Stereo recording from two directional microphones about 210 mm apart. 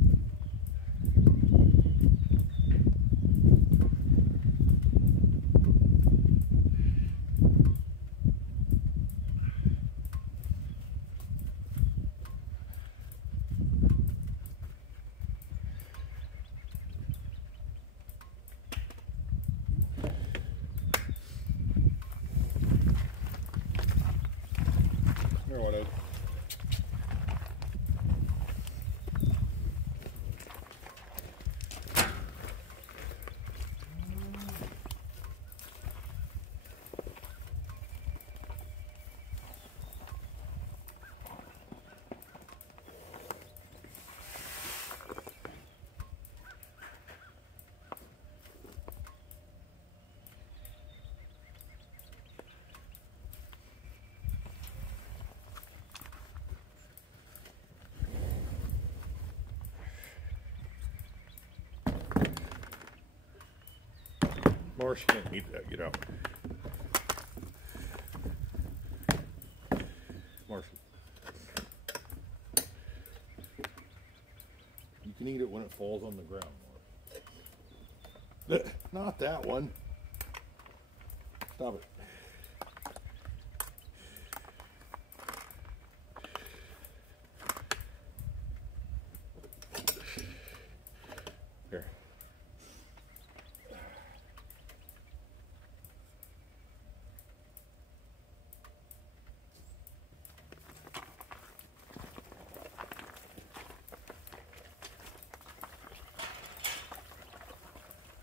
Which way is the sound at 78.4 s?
20° right (ahead or behind).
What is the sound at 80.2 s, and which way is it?
Typing, 30° right (ahead or behind).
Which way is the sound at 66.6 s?
20° right (ahead or behind).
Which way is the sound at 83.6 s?
15° right (ahead or behind).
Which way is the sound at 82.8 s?
10° right (ahead or behind).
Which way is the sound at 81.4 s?
20° right (ahead or behind).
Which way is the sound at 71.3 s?
10° right (ahead or behind).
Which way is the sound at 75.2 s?
20° right (ahead or behind).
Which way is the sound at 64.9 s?
5° right (ahead or behind).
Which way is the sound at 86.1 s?
5° right (ahead or behind).